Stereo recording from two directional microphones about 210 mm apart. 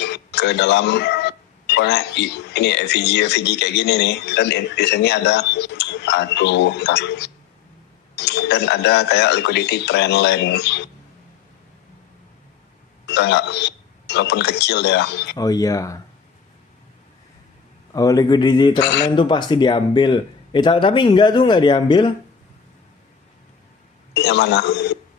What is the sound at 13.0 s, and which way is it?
Speech, 55° left (ahead or behind).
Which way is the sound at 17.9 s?
15° left (ahead or behind).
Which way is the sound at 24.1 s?
55° left (ahead or behind).